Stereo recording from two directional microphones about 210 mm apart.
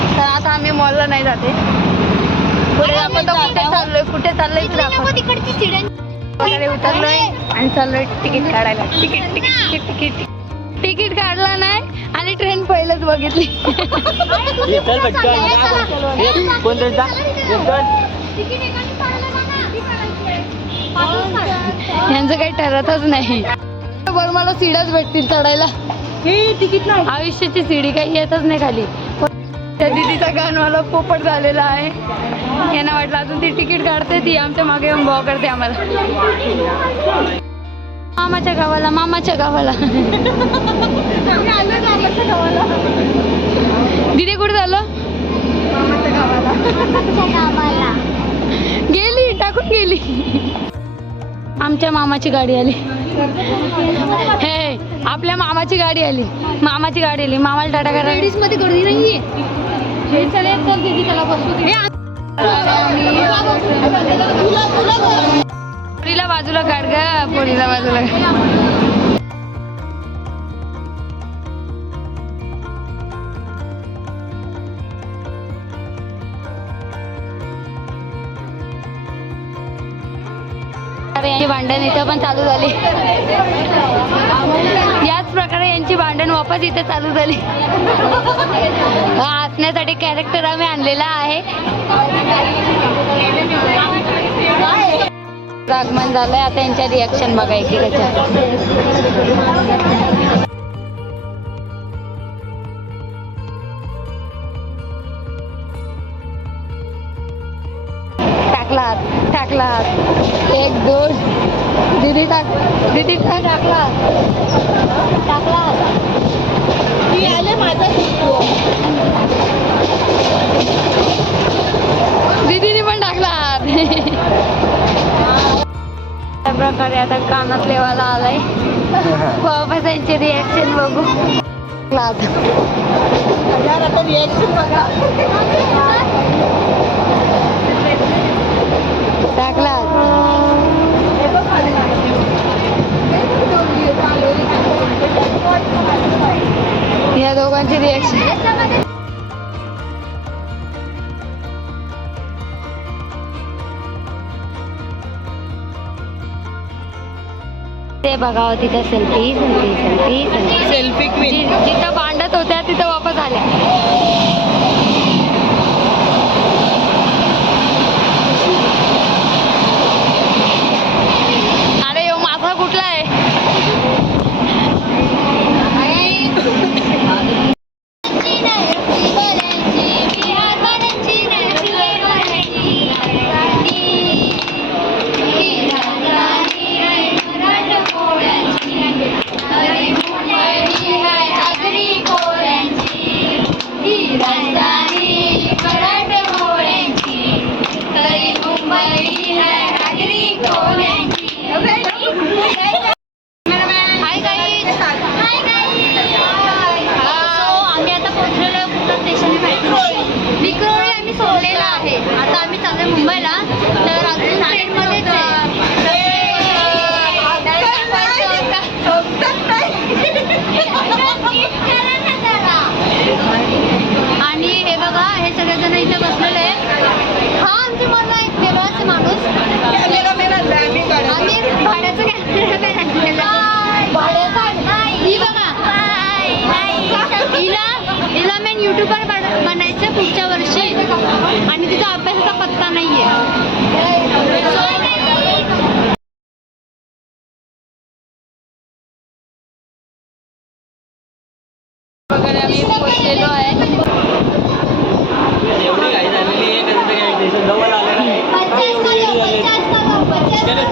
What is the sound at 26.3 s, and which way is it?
Speech, 55° left (ahead or behind).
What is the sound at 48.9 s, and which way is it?
Vehicle, 15° right (ahead or behind).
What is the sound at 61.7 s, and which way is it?
Music, 50° left (ahead or behind).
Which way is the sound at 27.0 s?
5° left (ahead or behind).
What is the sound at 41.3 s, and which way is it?
Speech, 55° left (ahead or behind).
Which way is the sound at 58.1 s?
50° left (ahead or behind).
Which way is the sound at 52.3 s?
10° right (ahead or behind).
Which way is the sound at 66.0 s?
5° left (ahead or behind).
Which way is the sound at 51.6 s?
10° left (ahead or behind).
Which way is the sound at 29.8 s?
5° right (ahead or behind).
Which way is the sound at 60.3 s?
25° right (ahead or behind).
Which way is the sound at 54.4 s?
Centre (ahead or behind).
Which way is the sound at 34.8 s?
5° right (ahead or behind).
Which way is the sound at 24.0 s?
15° left (ahead or behind).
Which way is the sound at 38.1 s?
5° left (ahead or behind).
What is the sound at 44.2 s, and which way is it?
Speech, 5° left (ahead or behind).